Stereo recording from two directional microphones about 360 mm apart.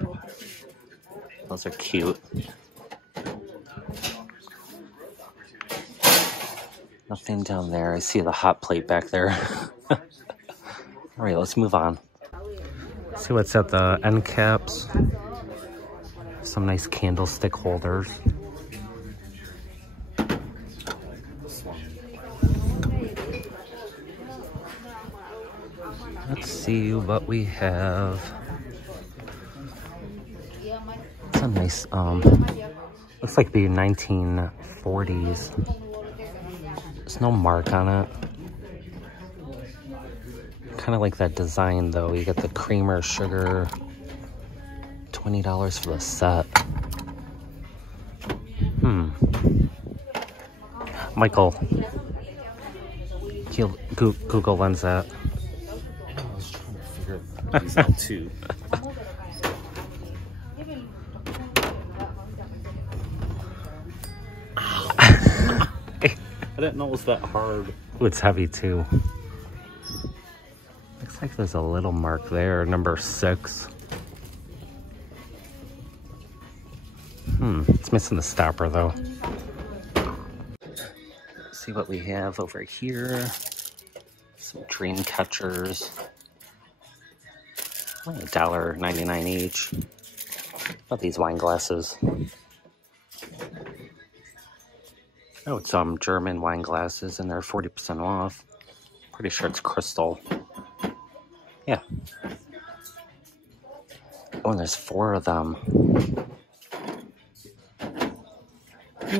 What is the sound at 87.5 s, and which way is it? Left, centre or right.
Speech, centre.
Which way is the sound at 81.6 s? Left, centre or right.
Centre.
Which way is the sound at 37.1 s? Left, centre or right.
Centre.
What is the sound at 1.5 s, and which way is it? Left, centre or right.
Speech, centre.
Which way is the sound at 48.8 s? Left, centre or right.
Centre.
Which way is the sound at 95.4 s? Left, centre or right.
Centre.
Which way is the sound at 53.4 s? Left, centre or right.
Centre.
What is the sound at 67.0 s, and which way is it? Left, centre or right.
Speech, right.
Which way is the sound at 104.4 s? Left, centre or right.
Centre.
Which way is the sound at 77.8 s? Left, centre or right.
Centre.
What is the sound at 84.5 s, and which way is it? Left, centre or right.
Speech, centre.